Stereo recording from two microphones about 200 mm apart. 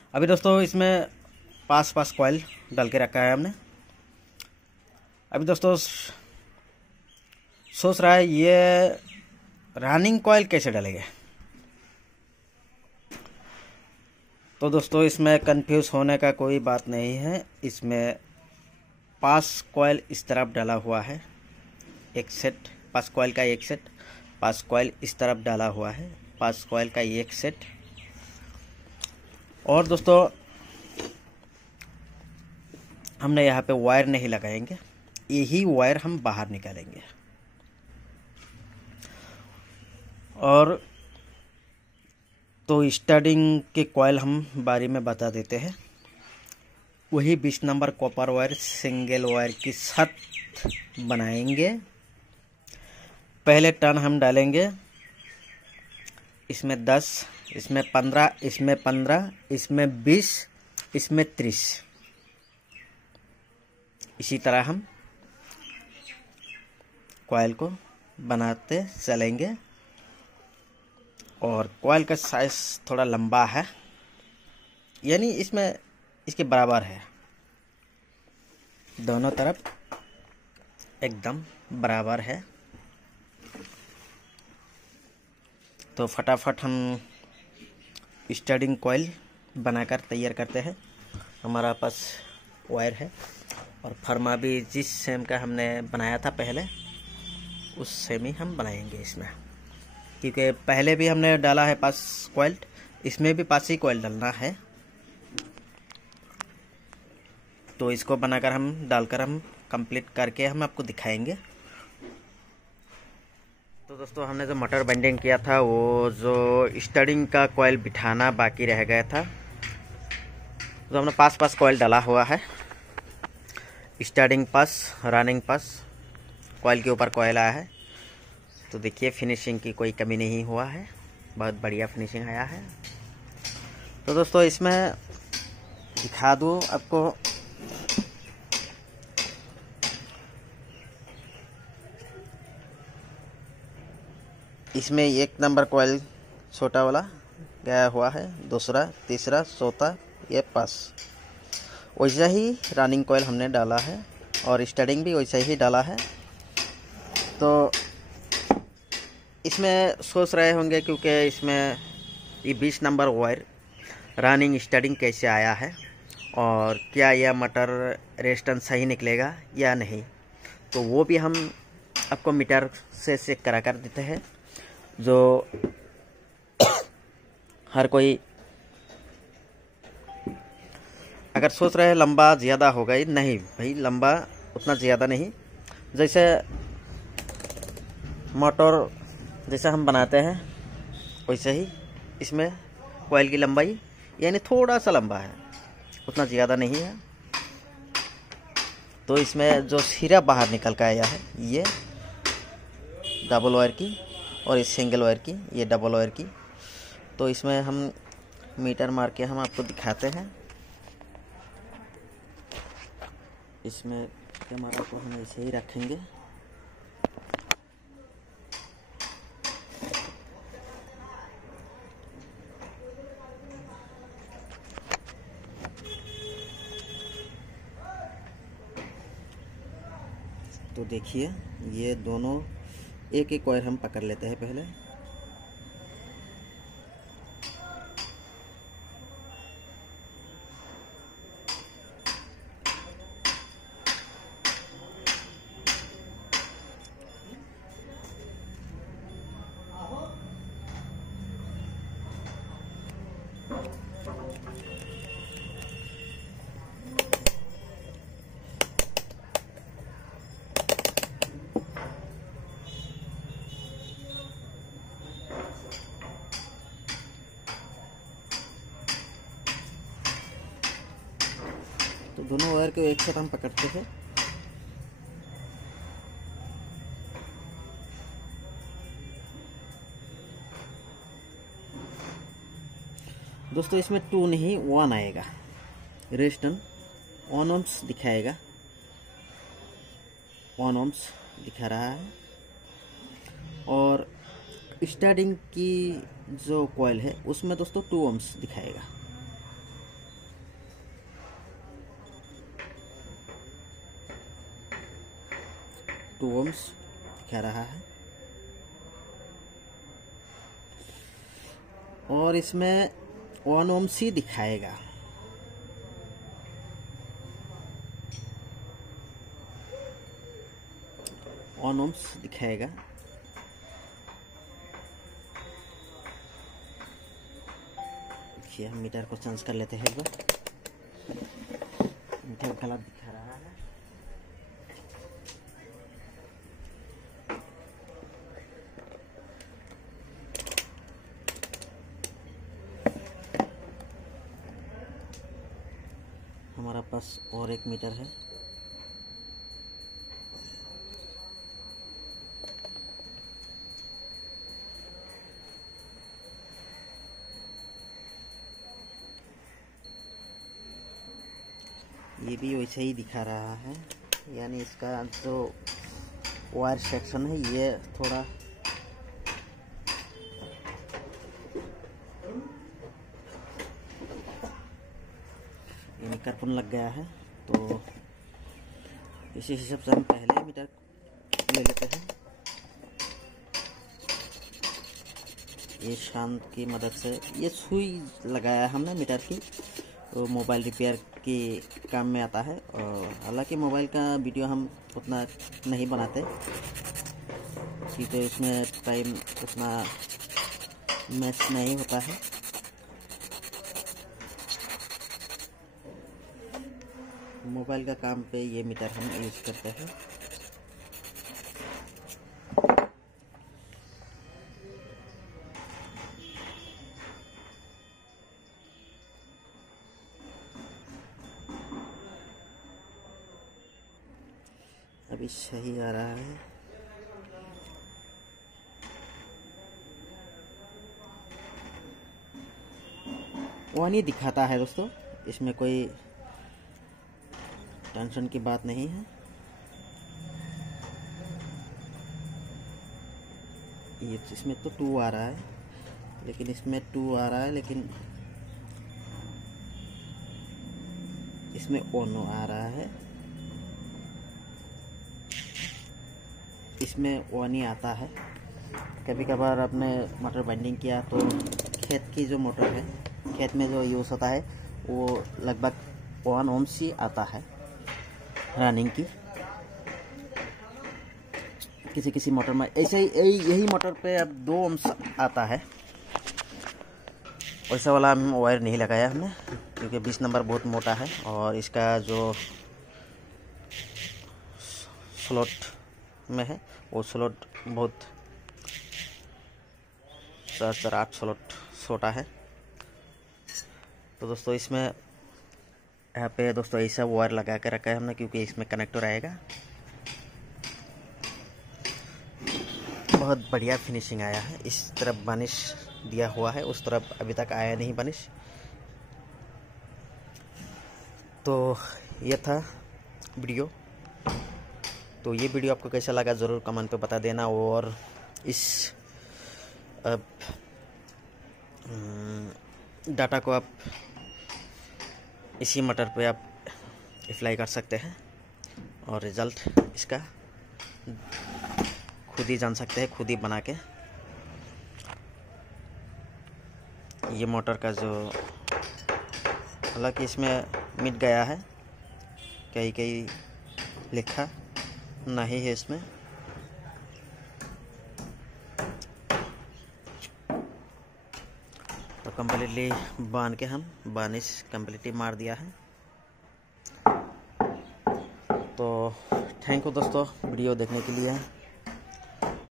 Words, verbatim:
अभी दोस्तों इसमें पास पास कॉइल डाल के रखा है हमने। अभी दोस्तों सोच रहा है ये रनिंग कॉइल कैसे डालेंगे। तो दोस्तों इसमें कंफ्यूज होने का कोई बात नहीं है। इसमें पास कॉइल इस तरफ डाला हुआ है, एक सेट पास कॉइल का एक सेट, पास कॉइल इस तरफ डाला हुआ है, पास कॉइल का एक सेट। और दोस्तों हमने यहाँ पे वायर नहीं लगाएंगे, यही वायर हम बाहर निकालेंगे। और तो स्टार्टिंग के कॉइल हम बारी में बता देते हैं। वही बीस number copper wire single wire की साथ बनाएंगे। पहले टर्न हम डालेंगे, इसमें दस, इसमें पंद्रह, इसमें पंद्रह, इसमें बीस, इसमें तीस। इसी तरह हम कॉइल को बनाते चलेंगे। और कॉइल का साइज थोड़ा लंबा है, यानी इसमें इसके बराबर है, दोनों तरफ एकदम बराबर है। तो फटाफट हम स्टार्टिंग कॉइल बनाकर तैयार करते हैं। हमारा पास वायर है और फर्मा भी जिस सेम का हमने बनाया था पहले, उस सेम ही हम बनाएंगे इसमें, क्योंकि पहले भी हमने डाला है पास कॉइल, इसमें भी पास ही कॉइल डालना है। तो इसको बनाकर हम डालकर हम कंप्लीट करके हम आपको दिखाएंगे। तो दोस्तों हमने जो मोटर बाइंडिंग किया था, वो जो स्टार्टिंग का कॉइल बिठाना बाकी रह गया था, तो हमने पास पास कॉइल डाला हुआ है। स्टार्टिंग पास, रनिंग पास, कॉइल के ऊपर कॉइल आया है। तो देखिए फिनिशिंग की कोई कमी नहीं हुआ है, बहुत बढ़िया फिनिशिंग आया है। तो दोस्तों इसमें दिखा दूँ आपको, इसमें एक नंबर कॉइल छोटा वाला गया हुआ है, दूसरा, तीसरा, चौथा, ये पास। वैसा ही रनिंग कॉइल हमने डाला है और स्टार्टिंग भी वैसा ही डाला है। तो इसमें सोच रहे होंगे क्योंकि इसमें ये बीस नंबर वायर रनिंग स्टार्टिंग कैसे आया है और क्या यह मोटर रेजिस्टेंस सही निकलेगा या नहीं। तो वो भी हम आपको मीटर से चेक करा कर देते हैं। जो हर कोई अगर सोच रहे हैं लंबा ज़्यादा हो गई, नहीं भाई लंबा उतना ज़्यादा नहीं। जैसे मोटर जैसा हम बनाते हैं वैसे ही इसमें कॉइल की लंबाई यानी थोड़ा सा लंबा है, उतना ज़्यादा नहीं है। तो इसमें जो सिरा बाहर निकल कर आया है, ये डबल वायर की और इस सिंगल वायर की, ये डबल वायर की। तो इसमें हम मीटर मार के हम आपको दिखाते हैं। इसमें कैमरा को हम ऐसे ही रखेंगे। तो देखिए ये दोनों एक एक कॉइल हम पकड़ लेते हैं पहले। तो दोनों वायर को एक साथ हम पकड़ते हैं। दोस्तों इसमें टू नहीं वन आएगा, रेजिस्टेंस वन ओम्स दिखाएगा। वन ओम्स दिखा रहा है। और स्टार्टिंग की जो कॉइल है उसमें दोस्तों टू ओम्स दिखाएगा। टू ओम्स दिखा रहा है। और इसमें वन ओम्स ही दिखाएगा। वन ओम्स दिखाएगा। देखिए हम मीटर को चेंज कर लेते हैं एक बार। मीटर गलत दिखा रहा है। हमारा पास और एक मीटर है। ये भी वैसे ही दिखा रहा है, यानी इसका जो वायर सेक्शन है ये थोड़ा कार्बन लग गया है। तो इसी हिसाब से हम पहले मीटर ले लेते हैं। ये शांत की मदद से ये सुई लगाया हमने मीटर की, तो मोबाइल रिपेयर के काम में आता है। और हालांकि मोबाइल का वीडियो हम उतना नहीं बनाते क्योंकि इसमें टाइम उतना मैच नहीं होता है। मोबाइल का काम पे ये मीटर हम यूज करते हैं। अभी सही आ रहा है। वन ही दिखाता है दोस्तों, इसमें कोई टेंशन की बात नहीं है। ये इसमें तो टू आ रहा है, लेकिन इसमें टू आ रहा है, लेकिन इसमें वन आ रहा है। इसमें वन ही आता है। कभी कभार आपने मोटर बाइंडिंग किया तो खेत की जो मोटर है, खेत में जो यूज़ होता है वो लगभग वन ओम्स ही आता है रनिंग की। किसी किसी मोटर में ऐसे ही यही मोटर पे अब दो ओम्स आता है। वैसा वाला हम वायर नहीं लगाया हमने क्योंकि बीस नंबर बहुत मोटा है और इसका जो स्लॉट में है वो स्लॉट बहुत चार चार आठ स्लॉट छोटा है। तो दोस्तों इसमें यहाँ पे दोस्तों ऐसा वायर लगा के रखा है हमने क्योंकि इसमें कनेक्टर आएगा। बहुत बढ़िया फिनिशिंग आया है। इस तरफ बानिश दिया हुआ है, उस तरफ अभी तक आया नहीं बानिश। तो ये था वीडियो। तो ये वीडियो आपको कैसा लगा ज़रूर कमेंट पे बता देना। और इस अब डाटा को आप इसी मटर पे आप अप्लाई कर सकते हैं और रिज़ल्ट इसका खुद ही जान सकते हैं, खुद ही बना के। ये मोटर का जो हालांकि इसमें मिट गया है, कहीं कहीं लिखा नहीं है इसमें। तो कम्प्लीटली बांध के हम बानिश कम्प्लीटली मार दिया है। तो थैंक यू दोस्तों वीडियो देखने के लिए।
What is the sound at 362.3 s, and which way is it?
Speech, 35° right (ahead or behind).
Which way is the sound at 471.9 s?
25° right (ahead or behind).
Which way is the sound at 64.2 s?
5° left (ahead or behind).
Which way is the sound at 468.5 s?
25° right (ahead or behind).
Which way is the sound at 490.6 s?
Centre (ahead or behind).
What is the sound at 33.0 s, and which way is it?
Speech, centre (ahead or behind).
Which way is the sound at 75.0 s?
5° left (ahead or behind).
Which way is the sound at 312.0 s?
40° right (ahead or behind).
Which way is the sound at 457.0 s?
35° right (ahead or behind).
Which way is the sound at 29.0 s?
5° left (ahead or behind).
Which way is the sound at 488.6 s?
30° left (ahead or behind).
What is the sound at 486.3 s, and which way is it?
Speech, 5° left (ahead or behind).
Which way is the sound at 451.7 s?
30° right (ahead or behind).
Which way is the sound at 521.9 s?
5° right (ahead or behind).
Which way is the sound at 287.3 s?
35° right (ahead or behind).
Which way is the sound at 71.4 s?
5° left (ahead or behind).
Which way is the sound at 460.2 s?
35° right (ahead or behind).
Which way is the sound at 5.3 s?
Centre (ahead or behind).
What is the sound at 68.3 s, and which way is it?
Speech, centre (ahead or behind).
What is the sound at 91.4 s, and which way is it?
Speech, centre (ahead or behind).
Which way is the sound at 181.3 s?
Centre (ahead or behind).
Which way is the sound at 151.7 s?
Centre (ahead or behind).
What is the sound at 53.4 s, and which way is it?
Speech, 5° left (ahead or behind).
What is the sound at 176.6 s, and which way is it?
Cough, 30° left (ahead or behind).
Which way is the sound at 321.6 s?
30° right (ahead or behind).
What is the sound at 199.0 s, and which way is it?
Speech, centre (ahead or behind).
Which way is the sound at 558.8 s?
20° right (ahead or behind).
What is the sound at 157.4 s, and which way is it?
Speech, 15° right (ahead or behind).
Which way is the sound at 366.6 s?
15° right (ahead or behind).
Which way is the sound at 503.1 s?
15° right (ahead or behind).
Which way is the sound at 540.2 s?
Centre (ahead or behind).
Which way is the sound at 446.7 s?
40° right (ahead or behind).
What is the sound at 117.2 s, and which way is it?
A man's voice, 5° right (ahead or behind).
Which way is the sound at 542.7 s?
5° left (ahead or behind).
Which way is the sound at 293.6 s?
35° right (ahead or behind).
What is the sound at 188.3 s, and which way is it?
A man's voice, 15° right (ahead or behind).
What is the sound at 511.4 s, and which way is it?
Speech, 10° right (ahead or behind).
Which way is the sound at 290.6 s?
30° right (ahead or behind).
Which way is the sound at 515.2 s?
5° right (ahead or behind).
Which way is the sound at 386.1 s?
30° right (ahead or behind).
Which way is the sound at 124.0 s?
Centre (ahead or behind).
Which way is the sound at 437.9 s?
35° right (ahead or behind).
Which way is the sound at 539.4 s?
45° left (ahead or behind).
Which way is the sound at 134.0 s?
5° right (ahead or behind).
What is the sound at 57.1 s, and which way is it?
Speech, 5° left (ahead or behind).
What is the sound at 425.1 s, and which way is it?
Speech, 35° right (ahead or behind).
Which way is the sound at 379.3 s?
40° right (ahead or behind).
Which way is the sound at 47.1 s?
Centre (ahead or behind).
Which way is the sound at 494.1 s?
5° right (ahead or behind).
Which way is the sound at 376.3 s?
40° right (ahead or behind).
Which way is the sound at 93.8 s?
30° left (ahead or behind).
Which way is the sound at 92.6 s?
25° left (ahead or behind).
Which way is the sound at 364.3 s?
15° right (ahead or behind).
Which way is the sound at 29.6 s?
5° left (ahead or behind).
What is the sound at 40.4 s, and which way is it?
Speech, 5° left (ahead or behind).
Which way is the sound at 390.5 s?
35° right (ahead or behind).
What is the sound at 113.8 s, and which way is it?
A man's voice, 5° right (ahead or behind).